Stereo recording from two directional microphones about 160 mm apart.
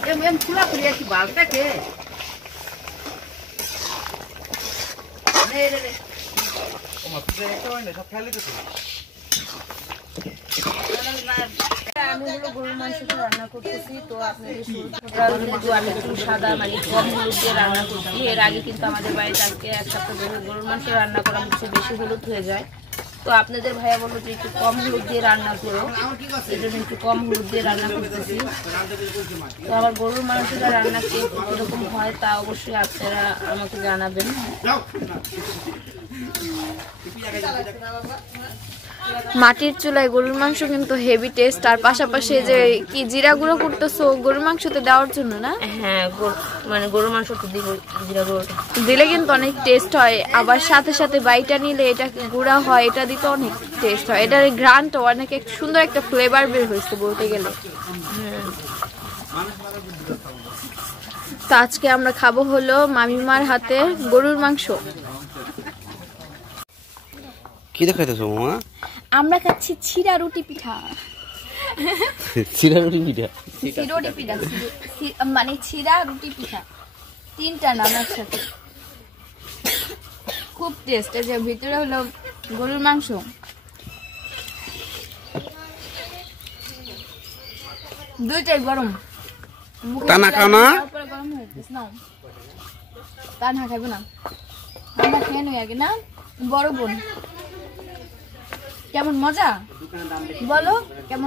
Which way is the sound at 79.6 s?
Centre (ahead or behind).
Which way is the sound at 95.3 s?
25° right (ahead or behind).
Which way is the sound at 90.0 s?
10° right (ahead or behind).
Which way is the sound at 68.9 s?
35° right (ahead or behind).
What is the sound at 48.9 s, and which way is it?
A woman's voice, centre (ahead or behind).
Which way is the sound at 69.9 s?
35° right (ahead or behind).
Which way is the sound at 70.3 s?
20° right (ahead or behind).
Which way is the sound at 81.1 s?
20° right (ahead or behind).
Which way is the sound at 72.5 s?
30° right (ahead or behind).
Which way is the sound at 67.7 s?
5° right (ahead or behind).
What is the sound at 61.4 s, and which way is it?
A woman's voice, centre (ahead or behind).